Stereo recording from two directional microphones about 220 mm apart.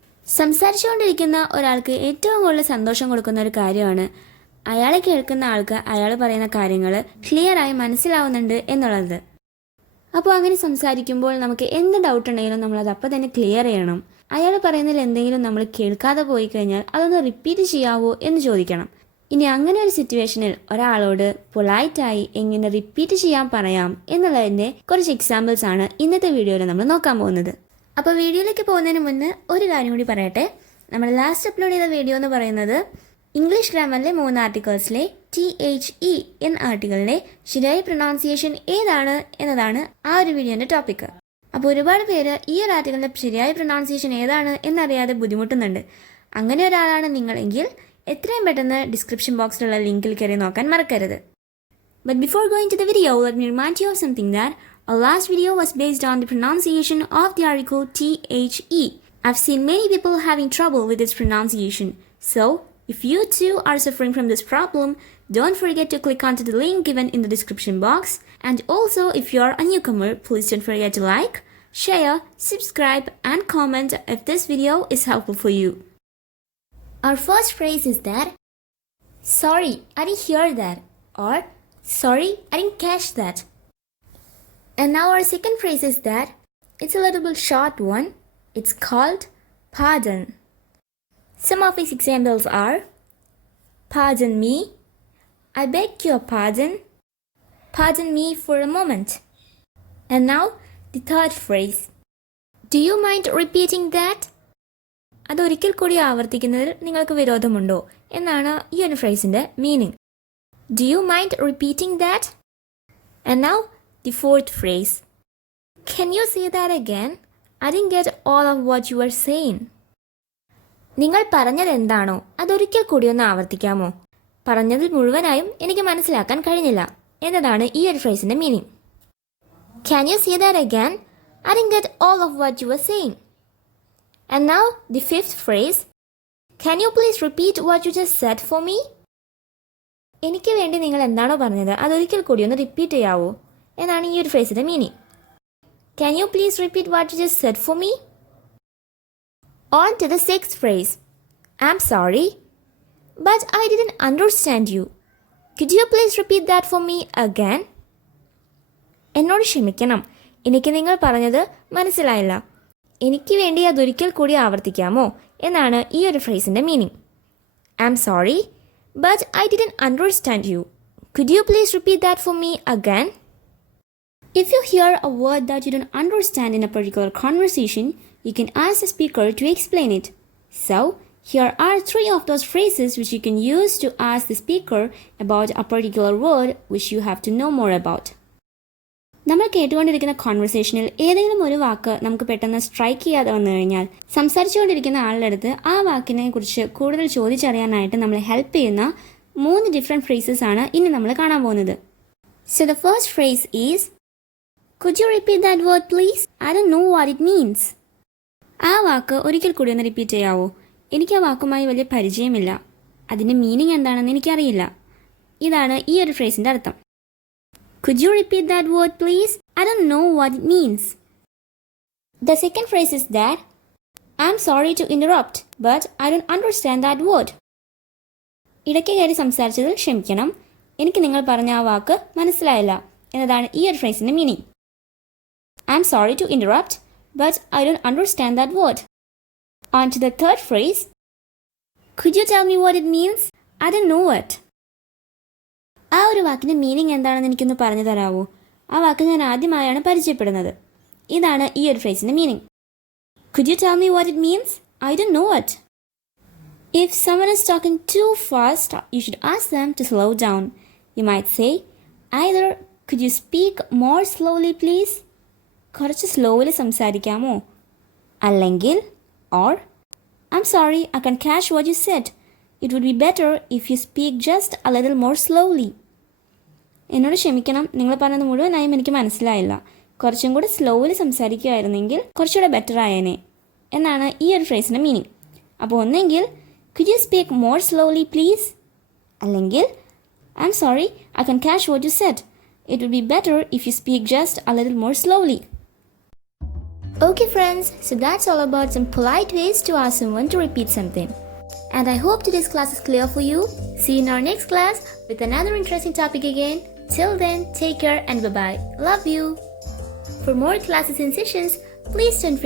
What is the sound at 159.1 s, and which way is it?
Speech, 35° right (ahead or behind).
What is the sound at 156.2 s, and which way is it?
Speech, 30° right (ahead or behind).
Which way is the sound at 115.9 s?
45° right (ahead or behind).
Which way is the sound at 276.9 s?
45° right (ahead or behind).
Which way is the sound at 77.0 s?
45° right (ahead or behind).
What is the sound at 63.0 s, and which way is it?
A woman's voice, 45° right (ahead or behind).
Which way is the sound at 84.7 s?
45° right (ahead or behind).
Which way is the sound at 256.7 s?
40° right (ahead or behind).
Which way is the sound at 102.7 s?
40° right (ahead or behind).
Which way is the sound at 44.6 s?
35° right (ahead or behind).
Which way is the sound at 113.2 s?
45° right (ahead or behind).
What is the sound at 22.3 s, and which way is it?
A woman's voice, 35° right (ahead or behind).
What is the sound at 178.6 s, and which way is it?
Speech, 35° right (ahead or behind).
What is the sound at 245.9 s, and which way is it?
Speech, 35° right (ahead or behind).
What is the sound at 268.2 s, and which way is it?
A woman's voice, 45° right (ahead or behind).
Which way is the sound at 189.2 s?
30° right (ahead or behind).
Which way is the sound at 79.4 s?
35° right (ahead or behind).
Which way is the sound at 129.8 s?
45° right (ahead or behind).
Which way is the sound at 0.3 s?
45° right (ahead or behind).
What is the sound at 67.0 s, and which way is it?
A woman's voice, 45° right (ahead or behind).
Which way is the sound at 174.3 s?
35° right (ahead or behind).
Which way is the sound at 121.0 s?
40° right (ahead or behind).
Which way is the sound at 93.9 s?
45° right (ahead or behind).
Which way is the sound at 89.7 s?
45° right (ahead or behind).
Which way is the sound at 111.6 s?
45° right (ahead or behind).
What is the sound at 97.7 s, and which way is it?
A woman's voice, 40° right (ahead or behind).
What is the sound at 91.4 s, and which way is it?
Speech, 45° right (ahead or behind).